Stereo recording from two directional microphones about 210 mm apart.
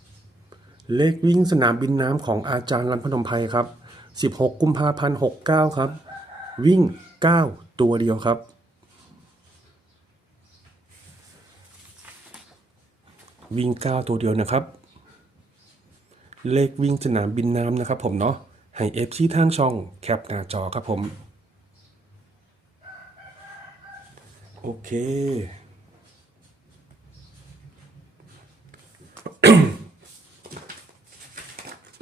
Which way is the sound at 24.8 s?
35° right (ahead or behind).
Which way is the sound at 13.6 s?
30° right (ahead or behind).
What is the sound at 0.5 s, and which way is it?
Speech, 20° right (ahead or behind).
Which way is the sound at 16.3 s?
30° right (ahead or behind).